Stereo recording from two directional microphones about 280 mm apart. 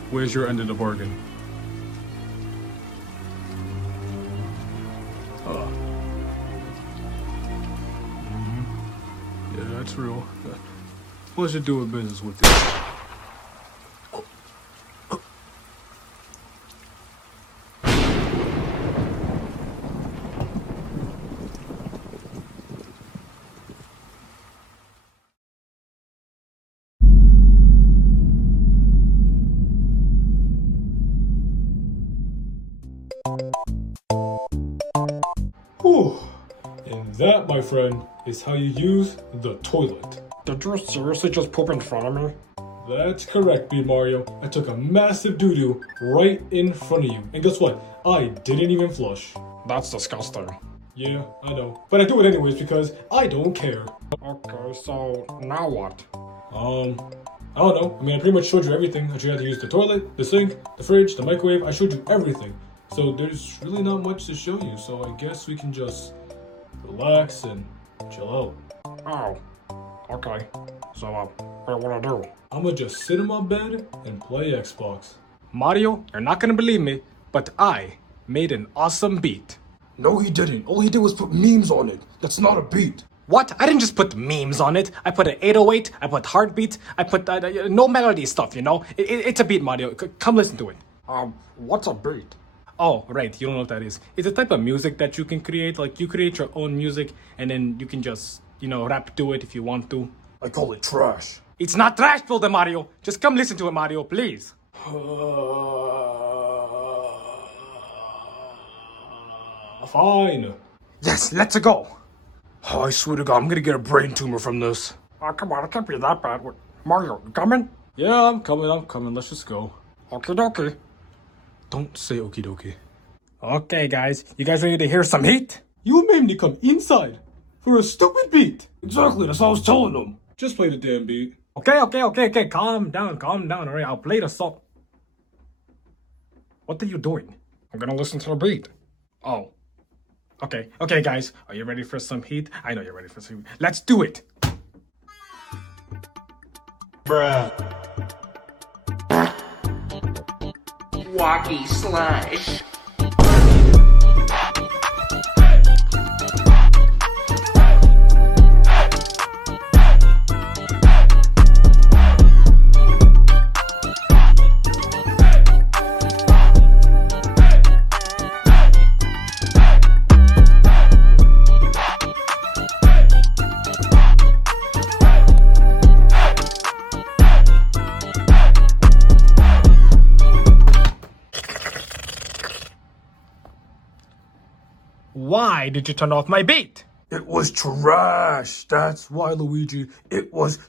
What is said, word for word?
Where's your end of the bargain? Uh. Mm-hmm. Yeah, that's real. Pleasure doing business with you. Whew. And that, my friend, is how you use the toilet. Did you seriously just poop in front of me? That's correct, B. Mario. I took a massive doo-doo right in front of you. And guess what? I didn't even flush. That's disgusting. Yeah, I know. But I do it anyways because I don't care. Okay, so now what? Um, I don't know. I mean, I pretty much showed you everything that you had to use: the toilet, the sink, the fridge, the microwave. I showed you everything. So there's really not much to show you. So I guess we can just relax and chill out. Oh. Okay, so uh, what do I do? I'm gonna just sit in my bed and play Xbox. Mario, you're not gonna believe me, but I made an awesome beat. No, he didn't. All he did was put memes on it. That's not a beat. What? I didn't just put memes on it. I put an eight oh eight, I put heartbeat, I put uh, uh, no melody stuff, you know? It, it, it's a beat, Mario. C come listen to it. Um, what's a beat? Oh, right, you don't know what that is. It's a type of music that you can create. Like, you create your own music, and then you can just, you know, rap to it if you want to. I call it trash. It's not trash, Builder Mario. Just come listen to it, Mario, please. Fine. Yes, let's go. Oh, I swear to God, I'm gonna get a brain tumor from this. Oh, come on, it can't be that bad. What? Mario, you coming? Yeah, I'm coming, I'm coming. Let's just go. Okie dokie. Don't say okie dokie. Okay, guys. You guys ready to hear some heat? You made me come inside for a stupid beat. Exactly, that's what I was telling them. Just play the damn beat. Okay, okay, okay, okay. Calm down, calm down. All right, I'll play the song. What are you doing? I'm gonna listen to the beat. Oh. Okay, okay, guys. Are you ready for some heat? I know you're ready for some heat. Let's do it. Bruh. Wacky Slash. Why did you turn off my beat? It was trash. That's why, Luigi. It was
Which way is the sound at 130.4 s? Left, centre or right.
Right.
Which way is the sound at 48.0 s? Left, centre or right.
Left.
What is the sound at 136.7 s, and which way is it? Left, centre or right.
Speech, centre.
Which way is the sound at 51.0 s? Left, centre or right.
Left.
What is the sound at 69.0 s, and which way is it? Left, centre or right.
Speech, centre.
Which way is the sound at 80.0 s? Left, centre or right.
Centre.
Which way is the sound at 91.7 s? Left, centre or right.
Centre.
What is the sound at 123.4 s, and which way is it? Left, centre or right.
Speech, centre.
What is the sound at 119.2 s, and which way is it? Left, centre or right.
Speech, centre.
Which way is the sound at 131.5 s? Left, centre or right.
Centre.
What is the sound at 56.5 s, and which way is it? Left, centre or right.
Music, left.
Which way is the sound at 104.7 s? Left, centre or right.
Left.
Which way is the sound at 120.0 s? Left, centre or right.
Centre.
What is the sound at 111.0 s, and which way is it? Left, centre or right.
Speech, centre.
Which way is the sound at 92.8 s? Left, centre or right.
Centre.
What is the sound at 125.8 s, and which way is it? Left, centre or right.
A woman's voice, left.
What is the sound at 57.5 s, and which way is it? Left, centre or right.
A man's voice, left.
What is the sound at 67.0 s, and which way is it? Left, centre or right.
A man's voice, left.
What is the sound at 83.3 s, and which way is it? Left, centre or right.
Speech, centre.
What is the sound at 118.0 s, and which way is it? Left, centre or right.
Speech, centre.